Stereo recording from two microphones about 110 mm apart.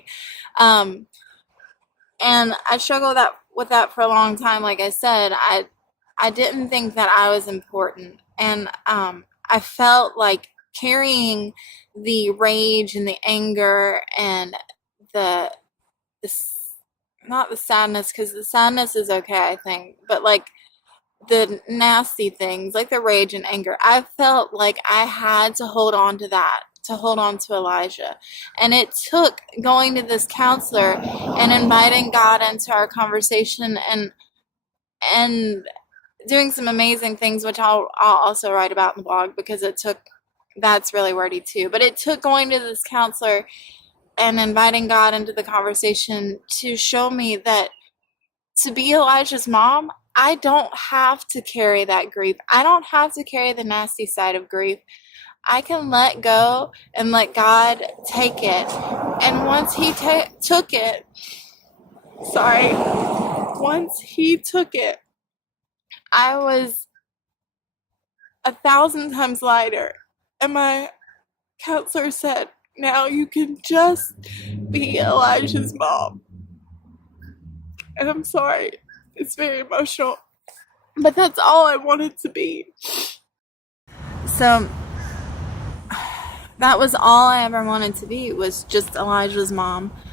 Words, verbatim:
Um, and I struggled that with that for a long time. Like I said, I I didn't think that I was important, and um, I felt like carrying the rage and the anger and the the not the sadness, because the sadness is okay, I think, but like the nasty things, like the rage and anger, I felt like I had to hold on to that, to hold on to Elijah. And it took going to this counselor and inviting God into our conversation and and doing some amazing things, which I'll, I'll also write about in the blog, because it took, that's really wordy too, but it took going to this counselor and inviting God into the conversation to show me that to be Elijah's mom, I don't have to carry that grief. I don't have to carry the nasty side of grief. I can let go and let God take it. And once he ta- took it, sorry, once he took it, I was a thousand times lighter. And my counselor said, now you can just be Elijah's mom. And I'm sorry. It's very emotional, but that's all I wanted to be. So that was all I ever wanted to be, was just Elijah's mom.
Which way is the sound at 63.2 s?
35° right (ahead or behind).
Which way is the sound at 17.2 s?
35° left (ahead or behind).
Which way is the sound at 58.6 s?
35° right (ahead or behind).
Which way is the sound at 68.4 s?
35° left (ahead or behind).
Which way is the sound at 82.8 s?
45° left (ahead or behind).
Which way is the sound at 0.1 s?
45° left (ahead or behind).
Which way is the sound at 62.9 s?
20° right (ahead or behind).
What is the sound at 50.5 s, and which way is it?
Speech, 45° left (ahead or behind).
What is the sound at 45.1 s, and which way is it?
A woman's voice, 40° left (ahead or behind).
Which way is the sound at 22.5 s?
40° left (ahead or behind).